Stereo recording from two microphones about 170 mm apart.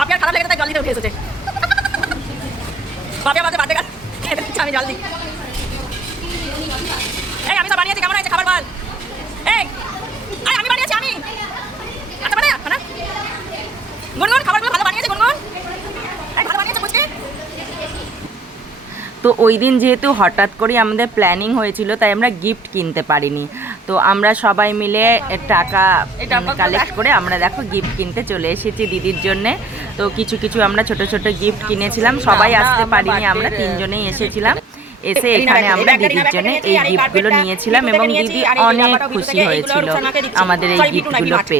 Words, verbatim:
পাপিয়ার খারাপ লেগে তাই জল দিতে উঠে এসেছে। পাপিয়া আমাদের বার্থডে খেতে দিচ্ছে, আমি জল দিই। এই আমি তো বানিয়েছি, কেমন হয়েছে খাবার বল? এই আরে আমি বানিয়েছি, আমি আচ্ছা বানায় না গুনগুন, খাবারগুলো ভালো বানিয়েছে গুনগুন, এই ভালো বানিয়েছে বুঝলি। তো ওই দিন যেহেতু হঠাৎ করে আমাদের প্ল্যানিং হয়েছিল তাই আমরা গিফট কিনতে পারিনি। তো আমরা সবাই মিলে টাকা কালেক্ট করে আমরা দেখো গিফট কিনতে চলে এসেছি দিদির জন্যে। তো কিছু কিছু আমরা ছোট ছোট গিফট কিনেছিলাম, সবাই আসতে পারিনি, আমরা তিনজনেই এসেছিলাম। এসে এখানে আমরা দিদির জন্য এই গিফটগুলো নিয়েছিলাম এবং দিদি অনেক খুশি হয়েছিল আমাদের এই গিফটগুলো পেয়ে।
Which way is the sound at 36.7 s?
45° right (ahead or behind).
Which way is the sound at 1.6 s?
5° right (ahead or behind).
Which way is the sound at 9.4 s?
5° right (ahead or behind).